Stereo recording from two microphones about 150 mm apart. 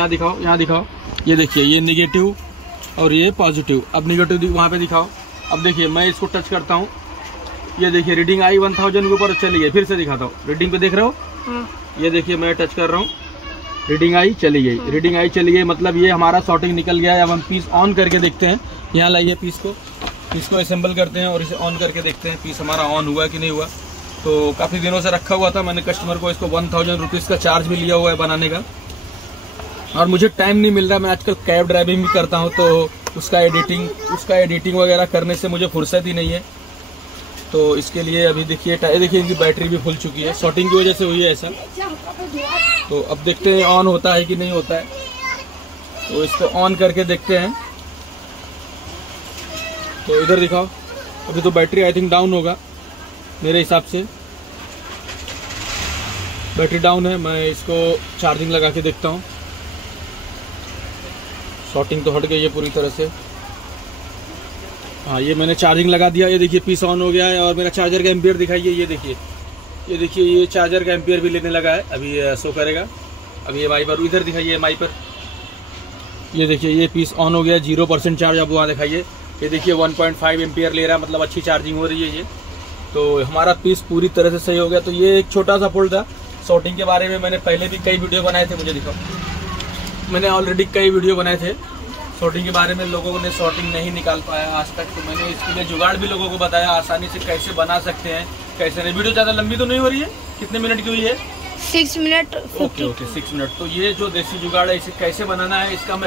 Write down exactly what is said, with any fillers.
यहाँ दिखाओ, यहाँ दिखाओ, ये देखिए ये निगेटिव और ये पॉजिटिव। अब निगेटिव वहाँ पे दिखाओ। अब देखिए मैं इसको टच करता हूँ, ये देखिए रीडिंग आई वन थाउजेंड के ऊपर चली गई। फिर से दिखाता हूँ, रीडिंग पे देख रहे हो, ये देखिए मैं टच कर रहा हूँ, रीडिंग आई चली गई, रीडिंग आई चली गई, मतलब ये हमारा शॉर्टिंग निकल गया है। अब हम पीस ऑन करके देखते हैं। यहाँ लाइए पीस को, इसको असेंबल करते हैं और इसे ऑन करके देखते हैं पीस हमारा ऑन हुआ कि नहीं हुआ। तो काफ़ी दिनों से रखा हुआ था मैंने कस्टमर को, इसको वन थाउजेंड रुपीज़ का चार्ज भी लिया हुआ है बनाने का, और मुझे टाइम नहीं मिल रहा। मैं आजकल कैब ड्राइविंग भी करता हूँ, तो उसका एडिटिंग उसका एडिटिंग वगैरह करने से मुझे फुर्सत ही नहीं है। तो इसके लिए अभी देखिए देखिए इनकी बैटरी भी फुल चुकी है, शॉर्टिंग की वजह से हुई है ऐसा। तो अब देखते हैं ऑन होता है कि नहीं होता है। तो इसको ऑन करके देखते हैं। तो इधर दिखाओ, अभी तो बैटरी आई थिंक डाउन होगा मेरे हिसाब से, बैटरी डाउन है। मैं इसको चार्जिंग लगा के देखता हूँ। शॉर्टिंग तो हट गई है पूरी तरह से। हाँ ये मैंने चार्जिंग लगा दिया, ये देखिए पीस ऑन हो गया है। और मेरा चार्जर का एम्पियर दिखाइए, ये देखिए ये देखिए ये चार्जर का एम्पियर भी लेने लगा है। अभी ये शो करेगा, अभी एम आई पर इधर दिखाइए, एम आई पर ये देखिए ये पीस ऑन हो गया, जीरो परसेंट चार्ज। अब वहाँ दिखाइए, ये देखिए वन पॉइंट फाइव एम्पियर ले रहा है, मतलब अच्छी चार्जिंग हो रही है ये। तो हमारा पीस पूरी तरह से सही हो गया। तो ये एक छोटा सा फॉल्ट था। शॉर्टिंग के बारे में मैंने पहले भी कई वीडियो बनाए थे, मुझे दिखाओ, मैंने ऑलरेडी कई वीडियो बनाए थे शॉर्टिंग के बारे में। लोगों ने शॉर्टिंग नहीं निकाल पाया आज तक, तो मैंने इसके लिए जुगाड़ भी लोगों को बताया आसानी से कैसे बना सकते हैं, कैसे नहीं। वीडियो ज़्यादा लंबी तो नहीं हो रही है, कितने मिनट की हुई है? Six minute. Okay okay six minute. तो ये जो देसी जुगाड़ है इसे कैसे बनाना है इसका मैं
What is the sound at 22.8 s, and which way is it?
A man's voice, 5° right (ahead or behind).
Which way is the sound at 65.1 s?
55° right (ahead or behind).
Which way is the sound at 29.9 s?
15° right (ahead or behind).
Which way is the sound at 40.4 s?
40° right (ahead or behind).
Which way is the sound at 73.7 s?
70° right (ahead or behind).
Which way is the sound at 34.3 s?
10° right (ahead or behind).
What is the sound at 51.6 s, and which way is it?
Speech, 50° right (ahead or behind).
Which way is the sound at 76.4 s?
45° right (ahead or behind).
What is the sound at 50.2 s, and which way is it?
Speech, 40° right (ahead or behind).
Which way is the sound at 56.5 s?
40° right (ahead or behind).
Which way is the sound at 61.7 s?
35° right (ahead or behind).